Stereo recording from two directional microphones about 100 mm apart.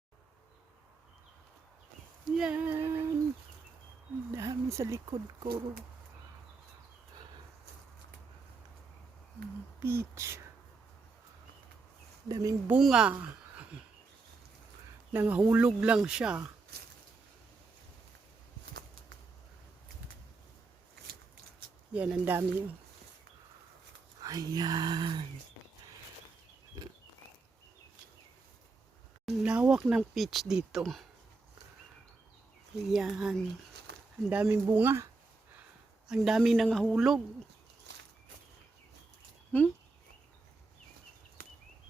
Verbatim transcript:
Yan. Ang dami sa likod ko. Beach. Daming bunga. Nangahulog lang siya. Yan, ang dami. Ayan. Ang lawak ng beach dito. Ayan. Ang daming bunga. Ang daming nangahulog. Hmm?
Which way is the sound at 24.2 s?
40° right (ahead or behind).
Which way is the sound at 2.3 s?
10° right (ahead or behind).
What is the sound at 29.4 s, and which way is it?
Speech, 10° right (ahead or behind).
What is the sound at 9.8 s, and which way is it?
Speech, 25° right (ahead or behind).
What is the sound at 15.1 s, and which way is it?
Speech, 15° right (ahead or behind).